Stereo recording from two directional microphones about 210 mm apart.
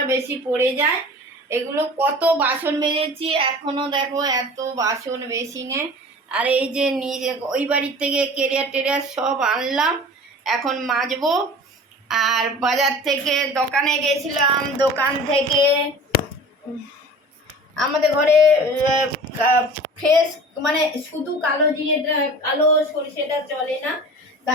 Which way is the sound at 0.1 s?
10° right (ahead or behind).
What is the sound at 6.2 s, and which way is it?
A woman's voice, 5° right (ahead or behind).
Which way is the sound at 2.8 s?
25° right (ahead or behind).